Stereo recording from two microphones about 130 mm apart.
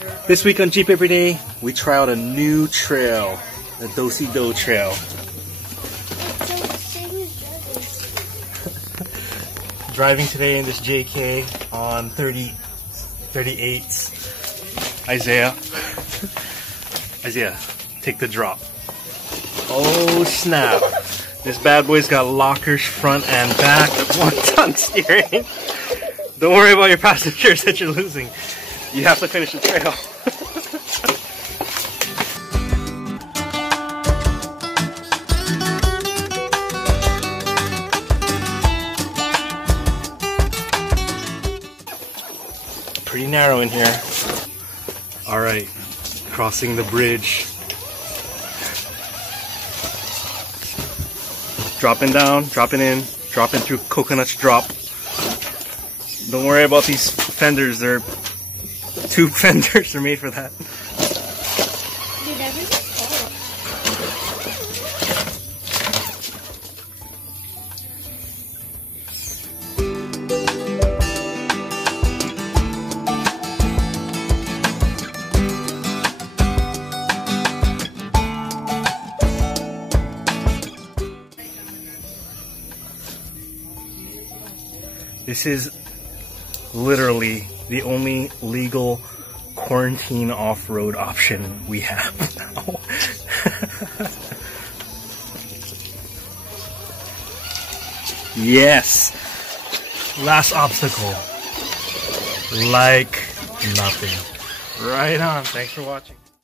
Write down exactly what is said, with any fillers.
This week on Jeep Every Day, we try out a new trail, the Do-Si-Do Trail. Driving today in this J K on thirty, thirty-eights. Isaiah, Isaiah, take the drop. Oh snap! This bad boy's got lockers front and back, one-ton steering. Don't worry about your passengers that you're losing. You have to finish the trail. Pretty narrow in here. Alright, crossing the bridge. Dropping down, dropping in, dropping through Coconuts Drop. Don't worry about these fenders, they're tube fenders, they're made for that. Dude, everything's This is literally the only legal quarantine off-road option we have now. Yes! Last obstacle. Like nothing. Right on. Thanks for watching.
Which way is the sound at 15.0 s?
Centre (ahead or behind).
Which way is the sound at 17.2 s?
10° right (ahead or behind).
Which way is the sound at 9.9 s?
35° right (ahead or behind).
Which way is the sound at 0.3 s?
15° right (ahead or behind).